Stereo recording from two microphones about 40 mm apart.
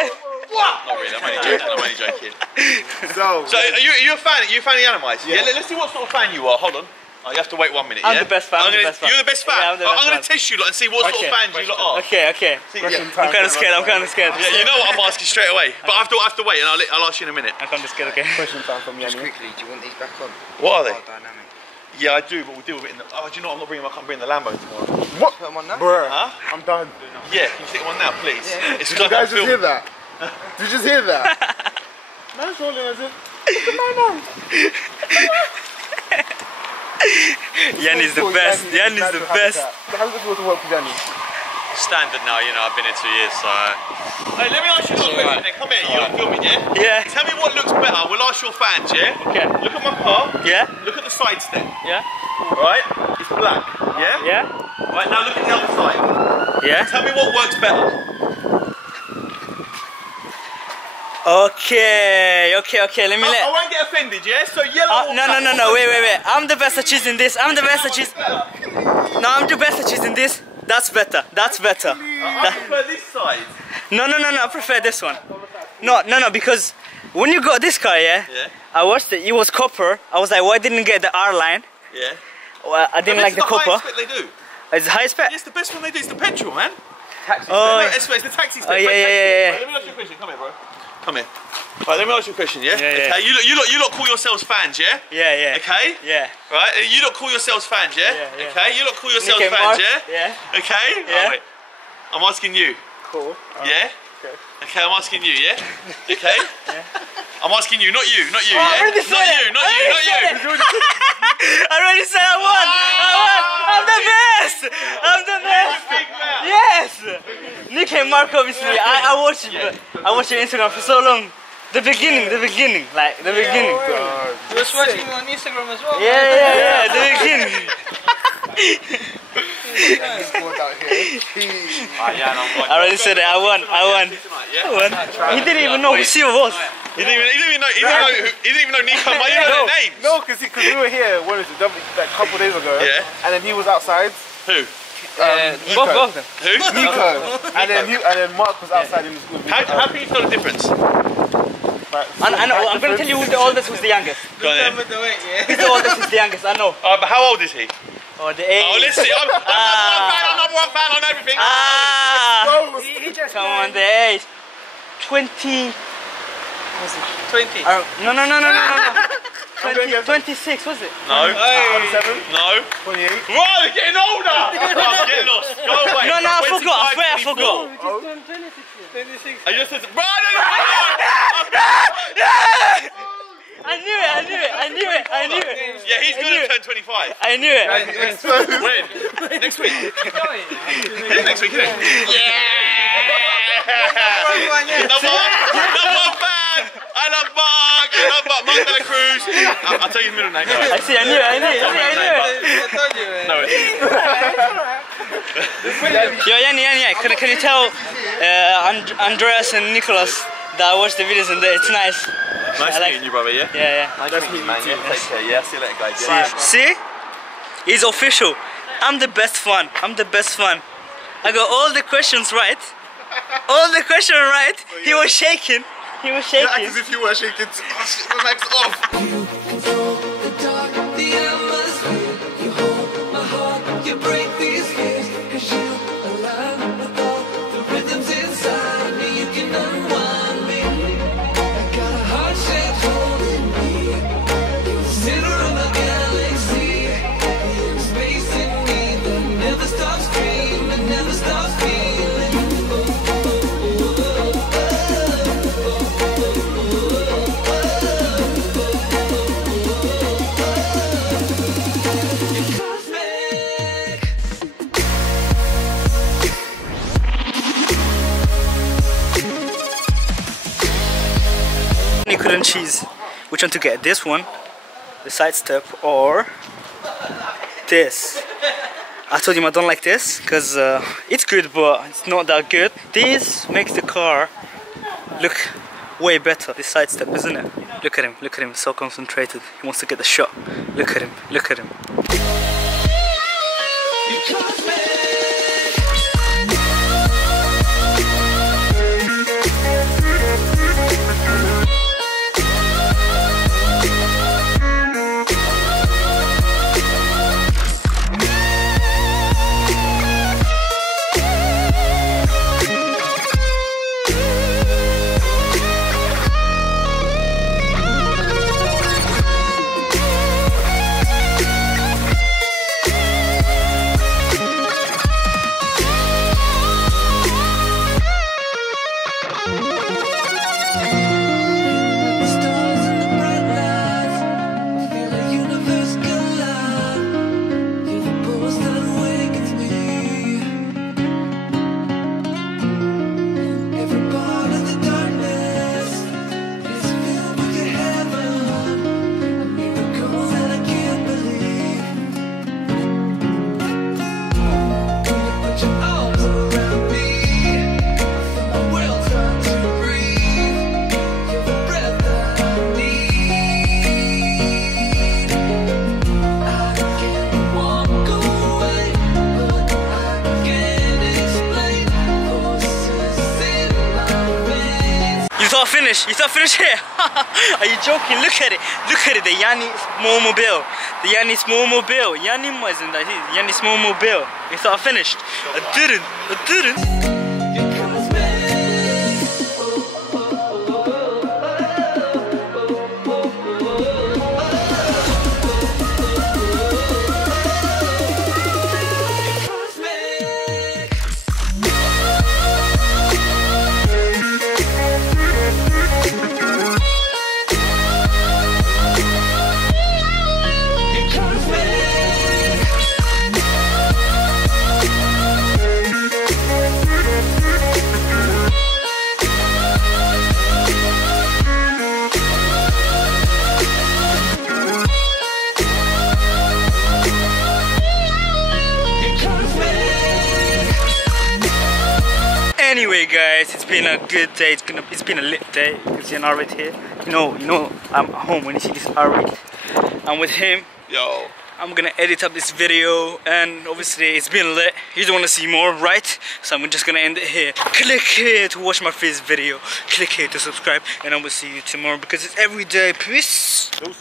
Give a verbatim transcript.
What? Not really, I'm only joking, I'm only joking. So, so are, you, are you a fan? Are you a fan of the Animais? Yeah. yeah. Let's see what sort of fan you are, hold on. Oh, you have to wait one minute, I'm yeah? the best fan, I'm gonna, the best fan. You're the best fan? Yeah, I'm, the best I'm gonna fan. test you lot and see what okay. sort of fans you lot are. Okay, okay. See, yeah. I'm kind of scared, I'm kind of scared. Yeah, you know what I'm asking straight away. But I have to, I have to wait and I'll, I'll ask you in a minute. I'm kind of scared, okay. Question time from Yanni. Just quickly, do you want these back on? What are they? Dynamic. Yeah, I do, but we'll deal with it in the... Oh, do you know what? I'm not bringing them, I can't bring the Lambo tomorrow. What? Put them on now? Bruh, huh? I'm done. Yeah, can you stick them on now, please? Yeah. It's Did you guys just hear that? Did you just hear that? Man's rolling as if... Look at my mum. Yanni's the best. Yanni's the best. How does it feel to work with Yanni? Standard now, you know, I've been here two years, so... Hey, let me ask you a question right. then. Come here, you're right. filming, yeah? Yeah. Tell me what looks better. We'll ask your fans, yeah? Okay. Look at my car. Yeah. Look at the side step. Yeah. Right? It's black. Yeah? Yeah. Right, now look at the other side. Yeah. Tell me what works better. Okay, okay, okay, let me I, let... I won't get offended, yeah? So yellow uh, No, no, no, no, wait, wait, wait. I'm the best at choosing this. I'm the best at choosing... No, I'm the best at choosing this. That's better. That's better. Uh, I that... prefer this side. No, no, no, no. I prefer this one. No, no, no. Because when you got this car, yeah, yeah. I watched it. It was copper. I was like, why didn't you get the R line? Yeah. Well, I didn't like the, the copper. It's the highest spec they do. It's the highest spec. Yeah, it's the best one they do. It's the petrol, man. Taxi. Oh, no, it's, it's the taxi spec. Oh yeah, yeah, yeah, yeah. Right, let me ask you a question. Come here, bro. Come here. Right, let me ask you a question, yeah? yeah, yeah. Okay, you lot, you lot, you lot call yourselves fans, yeah? Yeah, yeah. Okay? Yeah. Right, you lot call yourselves fans, yeah? Yeah, yeah. Okay, you lot call yourselves fans, Mark. yeah? Yeah. Okay? Yeah. Oh, wait. I'm asking you. Cool. Right. Yeah? Okay. Okay, I'm asking you, yeah? Okay? Yeah. I'm asking you, not you, not you, oh, yeah? Not you, not you, not you, not you. I already said I won! Oh, I won! I'm the best! I'm the best! Yes! Nick and Mark, obviously, I, I watched it, yeah. I watched your Instagram for so long. The beginning, the beginning, like, the yeah, beginning. Oh, you was watching on Instagram as well? Yeah, yeah, yeah, yeah, the beginning. I already said it, I won, I won. I won. He didn't even know who Siva was. He didn't even, he didn't even know, he didn't know, he didn't even know Nico, you know their names. No, because we were here, what is it, like a couple days ago, yeah. and then he was outside. Who? Um, Nico. Both of them. Who? Nico. and then he, and then Mark was outside yeah. in the school. How, how can you tell the difference? Right, so I, I know, I'm going to tell you who the oldest was the youngest. Go ahead. He's the oldest, he's the youngest, I know. Uh, but how old is he? Oh, the age. Oh, let's see. I'm, I'm ah. number one fan, I'm number one fan on everything. Ah. He, he just Come on, the age. twenty. Was it? twenty. Uh, no, no, no, no, no, no. twenty, twenty-six, was it? No. twenty-seven? No. twenty-eight? Right, they're getting older! Right, get lost. Go away. No, no, I forgot. I swear I forgot. Oh. twenty-six. I just said, right, no, no, no. I knew it, I knew it, I knew it, I knew it. Yeah, he's going to turn twenty-five. I knew it. When? Next week. Next week, isn't it? Yeah! Number one, number one fan! I love Mark! I love Mark, Mark de la Cruz! I'll, I'll tell you his middle name. Right. I see, I knew it, I knew it, I knew it. I told you, man. No, it's Yo, Yanni, Yanni, can, can you tell uh, And Andreas and Nicholas that I watched the videos and it's nice? Nice like, meeting you, brother, yeah? Yeah, yeah. Nice meeting you, man. Yeah. Take care, yeah? See you later, guys. Yeah. See? It's official. I'm the best fan. I'm the best fan. I got all the questions right. All the questions right. Oh, yeah. He was shaking. He was shaking. Yeah, as if you were shaking. Oh shit, the mic's off. You control the dark, the atmosphere. You hold my heart, you break these fears. 'Cause you align with all the rhythms inside me. You can unwind me. I got a heart shaped holding me. You're the center of my galaxy. You're space in me that never stops dreaming, never stops feeling. Oh, oh, oh, oh, oh, Nickel and cheese. Which one to get? This one, the side step, or this? I told him I don't like this because uh, it's good, but it's not that good. This makes the car look way better. This side step, isn't it? Look at him, look at him, so concentrated. He wants to get the shot. Look at him, look at him. You thought finish? You thought finish here? Are you joking? Look at it. Look at it. The Yanni Smallmobile. The Yanni Smallmobile. Yanni wasn't that. Yanni Smallmobile. You thought I finished? I didn't. I didn't. Anyway guys, it's been a good day. It's gonna it's been a lit day. You can see an R eight here. You know, you know I'm at home when you see this R eight. I'm with him. Yo. I'm gonna edit up this video, and obviously it's been lit. You don't wanna see more, right? So I'm just gonna end it here. Click here to watch my first video. Click here to subscribe, and I will see you tomorrow because it's every day. Peace.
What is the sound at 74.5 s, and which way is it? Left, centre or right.
Speech, centre.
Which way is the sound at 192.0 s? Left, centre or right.
Centre.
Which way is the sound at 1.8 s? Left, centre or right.
Left.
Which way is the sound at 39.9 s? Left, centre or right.
Right.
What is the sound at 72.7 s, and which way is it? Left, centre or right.
A man's voice, left.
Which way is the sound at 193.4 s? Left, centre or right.
Centre.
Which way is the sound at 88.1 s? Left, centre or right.
Left.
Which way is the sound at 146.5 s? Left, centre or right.
Centre.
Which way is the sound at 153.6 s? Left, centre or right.
Centre.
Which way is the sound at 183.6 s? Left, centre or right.
Centre.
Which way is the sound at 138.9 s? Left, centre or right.
Centre.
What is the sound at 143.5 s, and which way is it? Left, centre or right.
Speech, left.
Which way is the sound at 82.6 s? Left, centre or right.
Right.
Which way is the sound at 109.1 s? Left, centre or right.
Centre.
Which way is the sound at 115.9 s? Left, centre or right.
Left.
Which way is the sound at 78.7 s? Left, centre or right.
Right.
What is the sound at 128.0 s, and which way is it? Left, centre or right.
Chuckle, centre.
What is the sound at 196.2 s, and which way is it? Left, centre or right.
A man's voice, left.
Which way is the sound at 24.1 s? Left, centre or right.
Centre.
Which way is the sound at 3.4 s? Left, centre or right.
Centre.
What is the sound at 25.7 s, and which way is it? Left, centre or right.
Speech, left.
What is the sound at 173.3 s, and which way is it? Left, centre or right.
A man's voice, centre.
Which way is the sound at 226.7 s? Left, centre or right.
Left.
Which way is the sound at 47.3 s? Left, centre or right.
Left.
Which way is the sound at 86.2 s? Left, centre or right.
Left.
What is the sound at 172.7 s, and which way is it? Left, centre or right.
A man's voice, left.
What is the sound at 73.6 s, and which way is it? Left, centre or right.
Speech, centre.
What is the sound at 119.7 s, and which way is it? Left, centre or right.
Speech, centre.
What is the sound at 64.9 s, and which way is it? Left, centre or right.
A man's voice, centre.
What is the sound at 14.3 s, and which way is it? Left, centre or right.
A man's voice, centre.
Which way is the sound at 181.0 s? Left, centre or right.
Centre.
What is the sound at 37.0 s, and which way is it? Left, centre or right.
Speech, centre.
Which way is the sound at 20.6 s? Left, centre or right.
Left.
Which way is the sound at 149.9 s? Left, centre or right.
Centre.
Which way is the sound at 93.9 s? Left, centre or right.
Left.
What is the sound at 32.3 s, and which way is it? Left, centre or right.
Speech, left.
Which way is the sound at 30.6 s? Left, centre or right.
Left.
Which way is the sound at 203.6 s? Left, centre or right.
Left.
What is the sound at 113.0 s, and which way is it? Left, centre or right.
Speech, centre.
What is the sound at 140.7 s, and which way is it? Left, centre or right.
Speech, left.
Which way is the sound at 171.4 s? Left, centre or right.
Left.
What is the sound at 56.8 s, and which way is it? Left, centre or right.
Speech, centre.